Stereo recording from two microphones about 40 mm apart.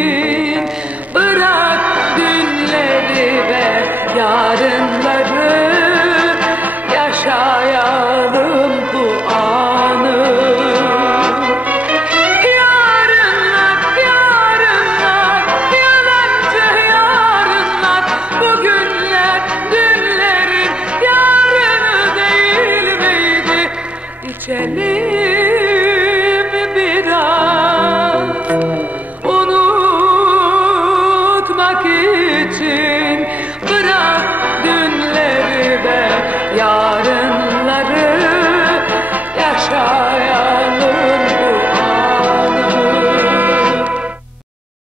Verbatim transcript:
Bırak günleri ve yarınları, yaşayalım bu anı. Yarınlar, yarınlar, yalancı yarınlar. Bugünler dünlerin yarını değil miydi? İçelim biraz unutmak için. Bırak dünleri ve yarınları, yaşayalım bu anı.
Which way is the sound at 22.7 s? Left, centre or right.
Right.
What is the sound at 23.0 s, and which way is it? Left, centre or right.
Music, right.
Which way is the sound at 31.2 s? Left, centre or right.
Right.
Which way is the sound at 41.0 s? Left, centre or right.
Right.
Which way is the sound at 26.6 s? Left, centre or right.
Right.